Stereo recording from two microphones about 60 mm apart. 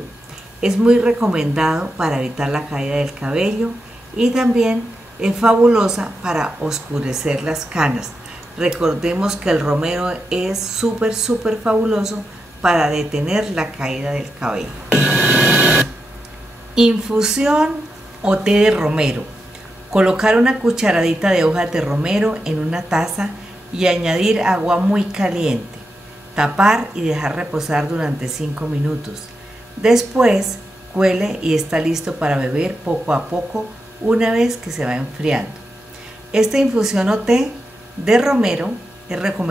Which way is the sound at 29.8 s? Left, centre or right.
Centre.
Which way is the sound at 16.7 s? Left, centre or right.
Centre.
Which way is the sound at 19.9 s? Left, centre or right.
Centre.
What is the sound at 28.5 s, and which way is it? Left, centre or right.
Speech, right.